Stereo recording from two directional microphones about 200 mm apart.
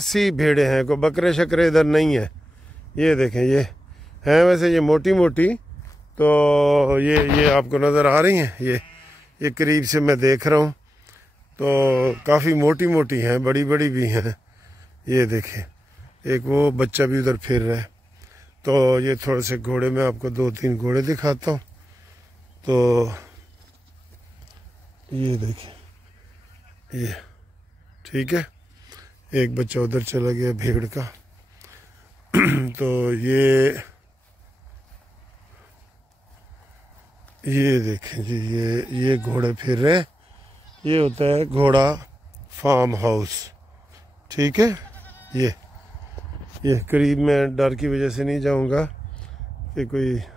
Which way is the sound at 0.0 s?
Centre (ahead or behind).